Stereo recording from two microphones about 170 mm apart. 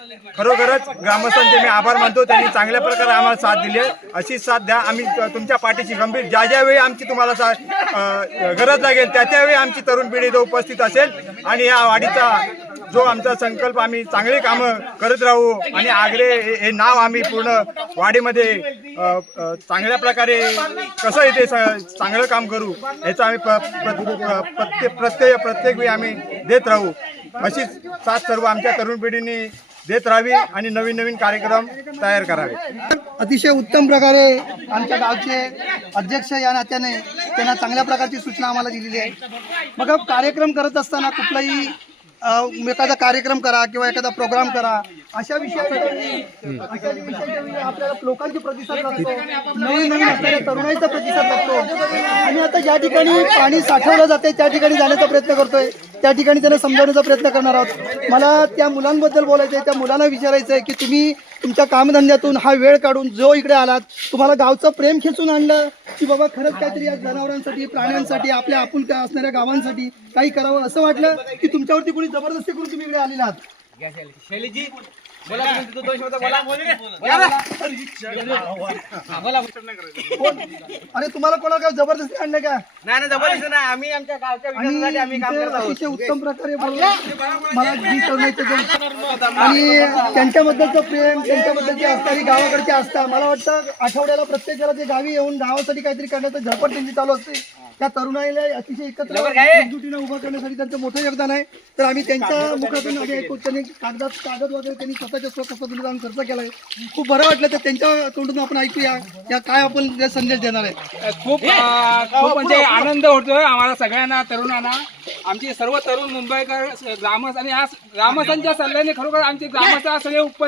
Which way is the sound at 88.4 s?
65° right (ahead or behind).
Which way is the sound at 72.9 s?
30° right (ahead or behind).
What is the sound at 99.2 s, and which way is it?
A man's voice, centre (ahead or behind).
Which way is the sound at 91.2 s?
40° left (ahead or behind).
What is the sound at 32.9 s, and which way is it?
A man's voice, 90° right.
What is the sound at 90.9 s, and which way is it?
Speech, 70° left (ahead or behind).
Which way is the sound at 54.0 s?
10° right (ahead or behind).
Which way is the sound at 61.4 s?
15° right (ahead or behind).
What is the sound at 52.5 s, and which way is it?
A man's voice, 30° right (ahead or behind).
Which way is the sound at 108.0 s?
55° left (ahead or behind).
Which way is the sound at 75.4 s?
55° left (ahead or behind).